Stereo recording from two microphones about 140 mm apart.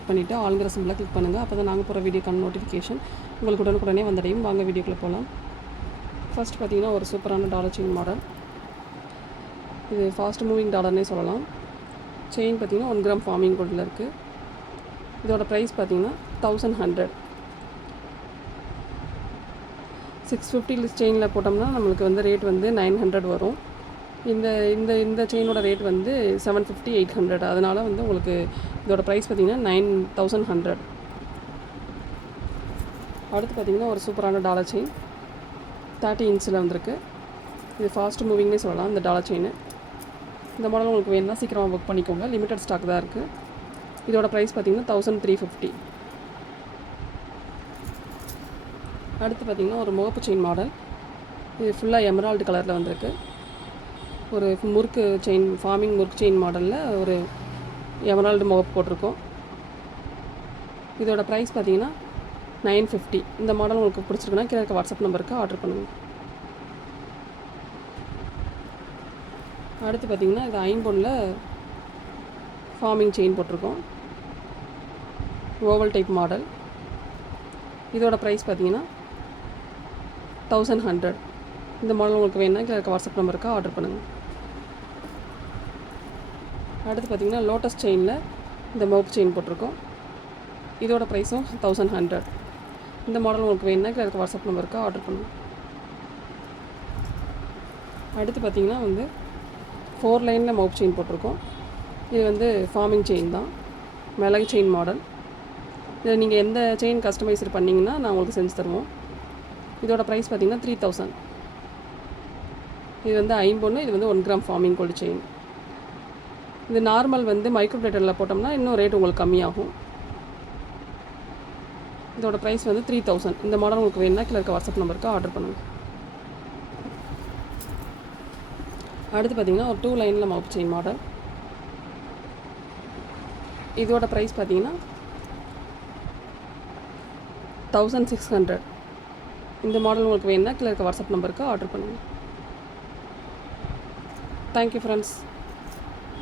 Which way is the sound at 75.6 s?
30° right (ahead or behind).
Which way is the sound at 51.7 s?
30° right (ahead or behind).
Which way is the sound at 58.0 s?
30° right (ahead or behind).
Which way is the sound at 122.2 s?
30° right (ahead or behind).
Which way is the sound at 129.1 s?
40° right (ahead or behind).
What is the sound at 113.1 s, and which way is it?
Speech, 30° right (ahead or behind).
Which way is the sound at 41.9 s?
35° right (ahead or behind).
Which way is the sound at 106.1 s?
25° right (ahead or behind).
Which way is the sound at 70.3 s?
45° right (ahead or behind).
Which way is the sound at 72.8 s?
30° right (ahead or behind).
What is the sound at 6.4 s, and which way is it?
Speech, 50° right (ahead or behind).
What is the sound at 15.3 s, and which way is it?
Speech, 35° right (ahead or behind).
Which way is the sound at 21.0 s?
30° right (ahead or behind).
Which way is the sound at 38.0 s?
30° right (ahead or behind).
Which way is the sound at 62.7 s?
30° right (ahead or behind).